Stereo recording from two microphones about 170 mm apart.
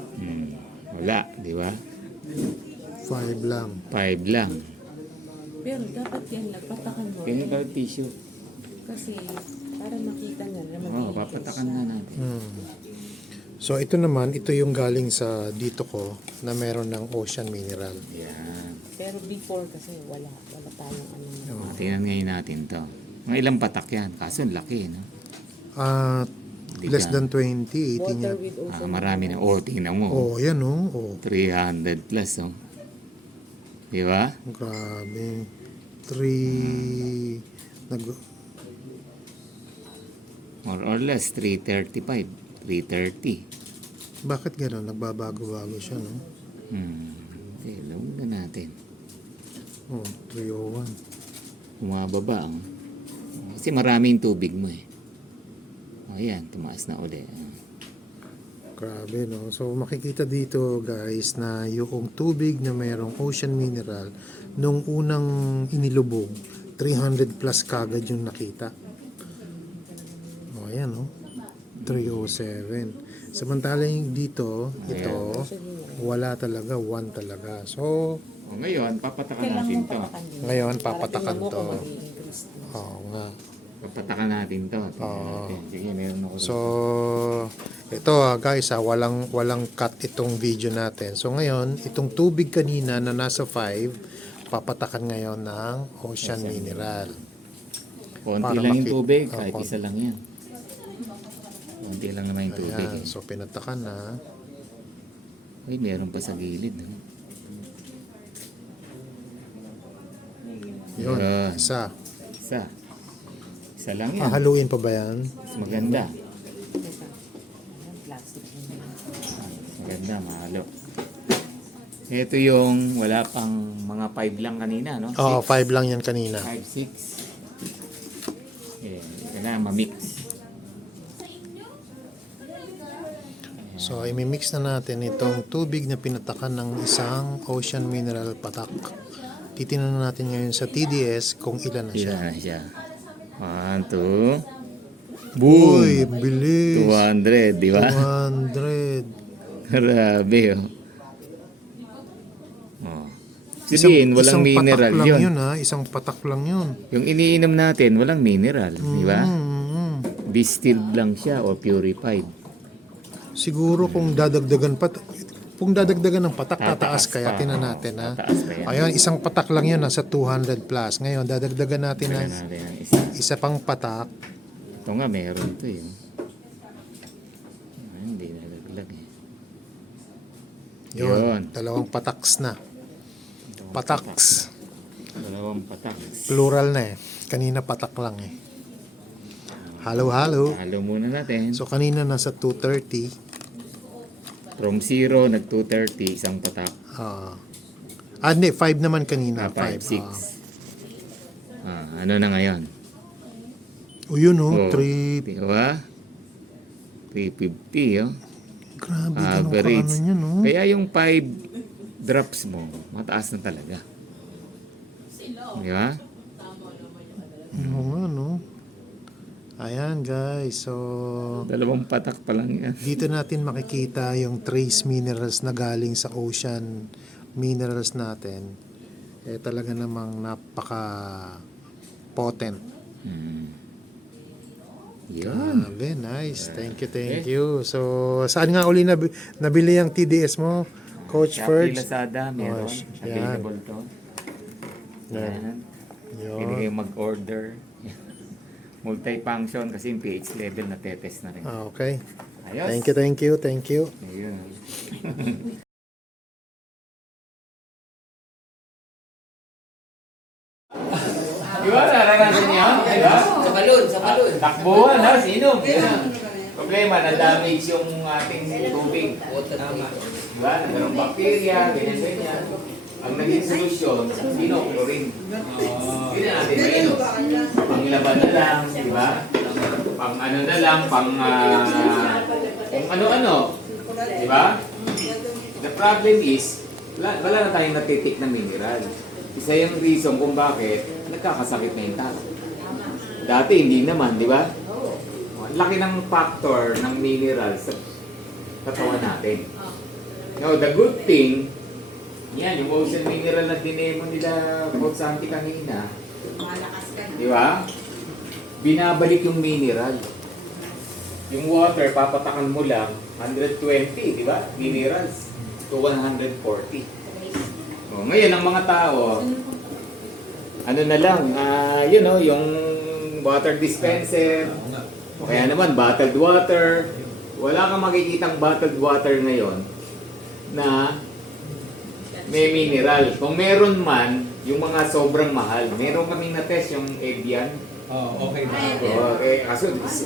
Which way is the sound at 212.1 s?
65° right (ahead or behind).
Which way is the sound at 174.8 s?
55° right (ahead or behind).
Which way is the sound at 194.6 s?
65° right (ahead or behind).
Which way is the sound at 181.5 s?
Centre (ahead or behind).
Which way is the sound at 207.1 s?
80° right.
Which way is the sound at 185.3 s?
40° right (ahead or behind).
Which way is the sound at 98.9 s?
45° right (ahead or behind).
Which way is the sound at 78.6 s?
60° right (ahead or behind).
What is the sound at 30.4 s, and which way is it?
Speech, centre (ahead or behind).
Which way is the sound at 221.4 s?
75° right (ahead or behind).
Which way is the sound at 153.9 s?
65° right (ahead or behind).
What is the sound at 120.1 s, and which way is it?
Speech, 50° right (ahead or behind).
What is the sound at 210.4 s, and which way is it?
Speech, 80° right.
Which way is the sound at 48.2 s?
65° right (ahead or behind).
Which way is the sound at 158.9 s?
85° right.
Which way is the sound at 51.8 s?
55° right (ahead or behind).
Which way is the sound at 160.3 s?
75° right (ahead or behind).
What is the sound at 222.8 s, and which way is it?
Speech, centre (ahead or behind).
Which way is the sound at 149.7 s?
65° right (ahead or behind).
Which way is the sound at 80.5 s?
10° left (ahead or behind).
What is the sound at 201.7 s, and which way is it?
Speech, 75° right (ahead or behind).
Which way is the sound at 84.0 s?
65° right (ahead or behind).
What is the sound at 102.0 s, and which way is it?
Speech, 65° right (ahead or behind).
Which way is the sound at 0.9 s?
50° right (ahead or behind).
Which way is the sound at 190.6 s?
55° right (ahead or behind).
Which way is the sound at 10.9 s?
65° right (ahead or behind).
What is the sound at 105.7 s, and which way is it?
Speech, 70° right (ahead or behind).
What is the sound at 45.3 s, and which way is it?
A man's voice, centre (ahead or behind).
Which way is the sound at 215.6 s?
80° right.